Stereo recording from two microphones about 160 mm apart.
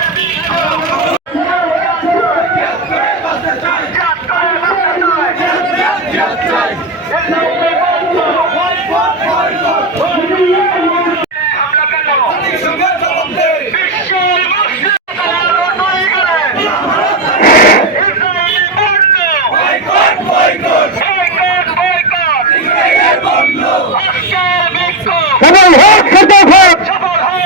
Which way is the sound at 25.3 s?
60° left (ahead or behind).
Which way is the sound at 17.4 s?
65° left (ahead or behind).